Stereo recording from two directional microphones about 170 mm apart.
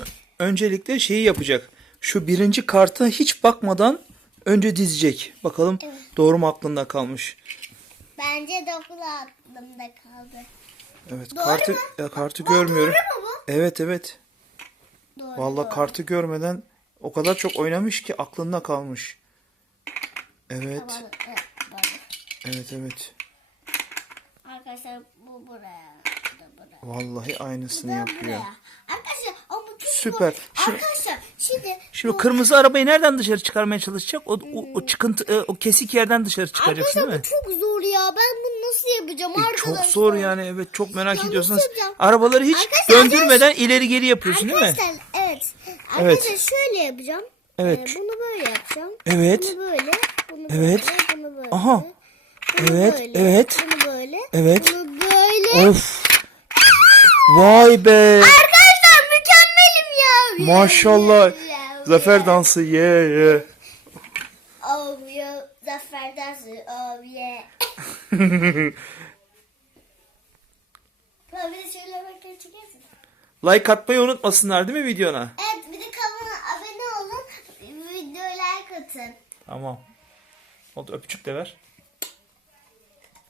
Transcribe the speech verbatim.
öncelikle şeyi yapacak. Şu birinci karta hiç bakmadan önce dizecek. Bakalım evet. Doğru mu aklında kalmış? Bence doğru aklımda kaldı. Evet, doğru kartı mu? kartı o, görmüyorum. Doğru mu bu? Evet evet. Doğru, vallahi doğru. Kartı görmeden o kadar çok oynamış ki aklında kalmış. Evet. Tamam, evet, evet evet. Arkadaşlar bu buraya. Vallahi aynısını yapıyor. Arkadaşlar o bu süper. Şimdi, arkadaşlar şimdi şimdi bu... kırmızı arabayı nereden dışarı çıkarmaya çalışacak? O hmm. o, o çıkıntı o kesik yerden dışarı çıkaracaksın arkadaşlar, değil mi? Çok zor ya. Ben bunu nasıl yapacağım e, arkadaşlar? Çok zor yani. Evet, çok merak ya ediyorsunuz. Arabaları hiç arkadaşlar, döndürmeden arkadaşlar, ileri geri yapıyorsun değil mi? Evet. Arkadaşlar evet. Şöyle yapacağım. Evet. Ee, bunu böyle yapacağım. Evet. Bunu böyle. Bunu evet. Böyle, bunu böyle. Aha. Bunu evet. Böyle, evet. Bunu böyle. Evet. Bunu böyle. Of. Vay be. Arkadaşlar mükemmelim ya. Maşallah. Zafer dansı ye ye. Oh yeah. Zafer dansı oh yeah. Böyle söylemekten çekersin. Like atmayı unutmasınlar değil mi videona? Evet, bir de kanala abone olun. Videoya like atın. Tamam. Oldu, öpücük de ver.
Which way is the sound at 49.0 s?
15° right (ahead or behind).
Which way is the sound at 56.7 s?
40° left (ahead or behind).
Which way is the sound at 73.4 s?
10° right (ahead or behind).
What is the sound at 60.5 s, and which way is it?
Speech, 15° right (ahead or behind).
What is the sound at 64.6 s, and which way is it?
A child's voice, 30° left (ahead or behind).